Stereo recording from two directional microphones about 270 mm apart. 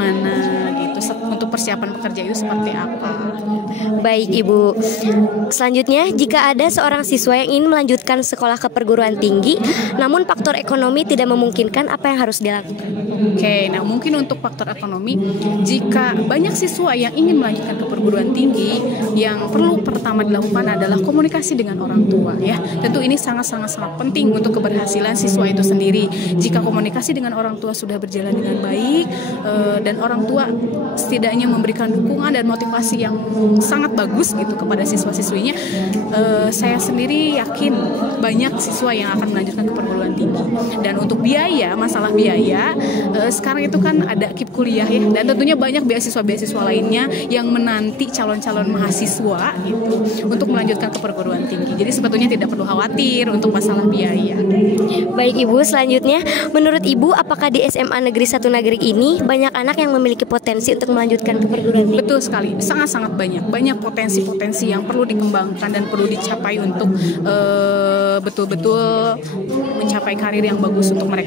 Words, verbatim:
Mana gitu untuk persiapan pekerja itu seperti apa? Baik Ibu. Selanjutnya, jika ada seorang siswa yang ingin melanjutkan sekolah ke perguruan tinggi, namun faktor ekonomi tidak memungkinkan, apa yang harus dilakukan? Oke, nah mungkin untuk faktor ekonomi, jika banyak siswa yang ingin melanjutkan ke perguruan tinggi, yang perlu pertama dilakukan adalah komunikasi dengan orang tua ya. Tentu ini sangat-sangat sangat penting untuk keberhasilan siswa itu sendiri. Jika komunikasi dengan orang tua sudah berjalan dengan baik eh, dan orang tua setidaknya memberikan dukungan dan motivasi yang sangat bagus gitu kepada siswa-siswinya, eh, saya sendiri yakin banyak siswa yang akan melanjutkan ke perguruan tinggi. Dan untuk biaya, masalah biaya, eh, sekarang itu kan ada KIP kuliah ya, dan tentunya banyak beasiswa-beasiswa lainnya yang menanti calon-calon mahasiswa gitu untuk melanjutkan ke perguruan tinggi. Jadi sebetulnya tidak perlu khawatir untuk masalah biaya. Baik Ibu, selanjutnya menurut Ibu, apakah di S M A Negeri satu Nagreg ini banyak anak yang memiliki potensi untuk melanjutkan ke perguruan tinggi? Betul sekali, sangat-sangat banyak. Banyak potensi-potensi yang perlu dikembangkan dan perlu dicapai untuk uh, betul-betul mencapai karir yang bagus untuk mereka.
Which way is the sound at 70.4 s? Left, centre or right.
Left.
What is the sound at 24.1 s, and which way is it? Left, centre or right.
A woman's voice, left.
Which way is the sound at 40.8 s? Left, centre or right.
Left.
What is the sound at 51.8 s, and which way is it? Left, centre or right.
A woman's voice, left.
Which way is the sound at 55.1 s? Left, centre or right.
Left.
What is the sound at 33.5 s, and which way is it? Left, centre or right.
A woman's voice, left.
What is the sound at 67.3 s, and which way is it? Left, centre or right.
A woman's voice, left.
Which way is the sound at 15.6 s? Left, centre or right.
Left.